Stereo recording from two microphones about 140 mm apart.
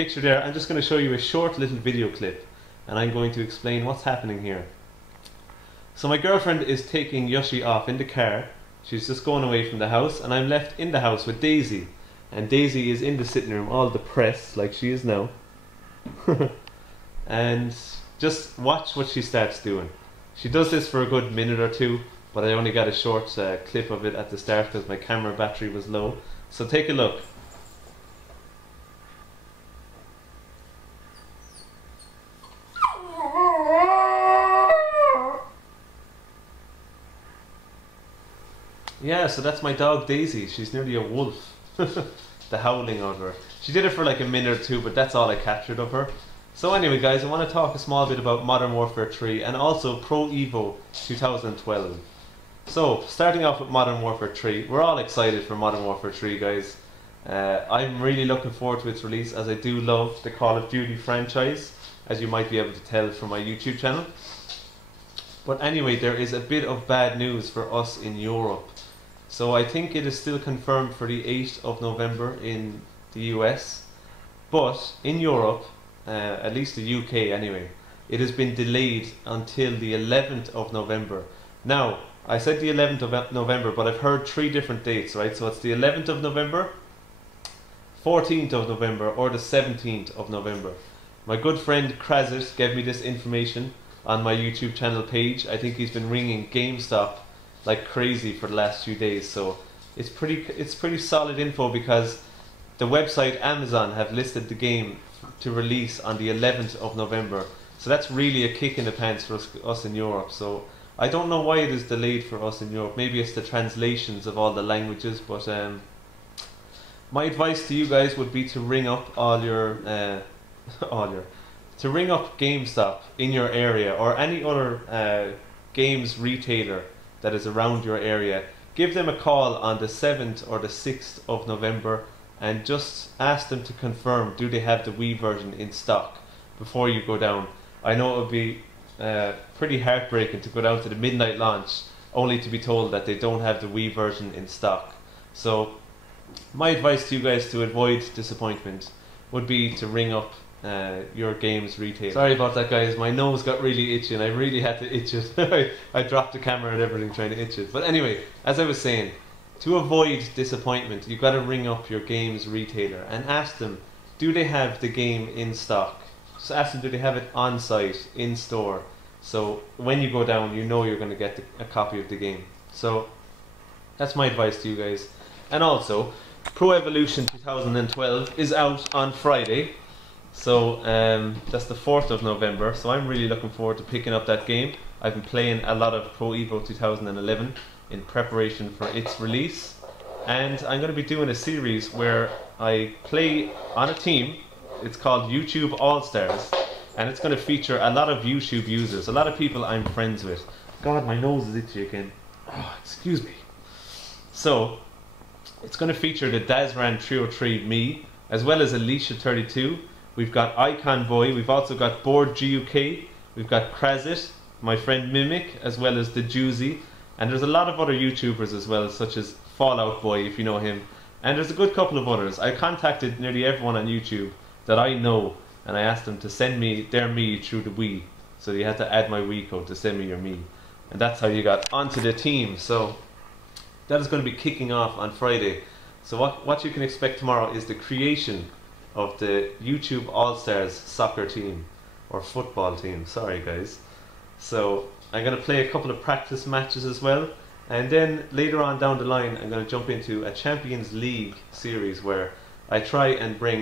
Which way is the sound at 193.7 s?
15° left (ahead or behind).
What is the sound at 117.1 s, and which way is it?
Speech, 15° left (ahead or behind).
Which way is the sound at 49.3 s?
10° left (ahead or behind).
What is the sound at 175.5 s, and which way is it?
Speech, 15° left (ahead or behind).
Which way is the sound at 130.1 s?
10° left (ahead or behind).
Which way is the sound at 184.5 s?
5° left (ahead or behind).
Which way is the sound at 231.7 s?
20° left (ahead or behind).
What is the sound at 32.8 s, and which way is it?
Dog, 15° left (ahead or behind).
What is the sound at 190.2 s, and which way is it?
Speech, 5° left (ahead or behind).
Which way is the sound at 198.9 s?
25° left (ahead or behind).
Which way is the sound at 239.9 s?
15° left (ahead or behind).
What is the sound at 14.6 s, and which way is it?
Speech, 15° right (ahead or behind).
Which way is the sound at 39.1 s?
25° left (ahead or behind).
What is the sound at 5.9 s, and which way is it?
Speech, 20° left (ahead or behind).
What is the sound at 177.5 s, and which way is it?
Speech, 10° left (ahead or behind).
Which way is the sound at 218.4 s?
25° left (ahead or behind).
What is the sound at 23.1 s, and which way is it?
Speech, 15° left (ahead or behind).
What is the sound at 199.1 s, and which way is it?
Speech, 10° left (ahead or behind).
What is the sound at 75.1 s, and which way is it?
Speech, 15° left (ahead or behind).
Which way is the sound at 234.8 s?
20° left (ahead or behind).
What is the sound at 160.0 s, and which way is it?
Speech, 20° left (ahead or behind).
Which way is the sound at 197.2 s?
5° left (ahead or behind).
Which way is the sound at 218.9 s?
Centre (ahead or behind).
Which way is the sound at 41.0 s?
5° left (ahead or behind).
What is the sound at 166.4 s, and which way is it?
Speech, 15° left (ahead or behind).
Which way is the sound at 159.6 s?
5° left (ahead or behind).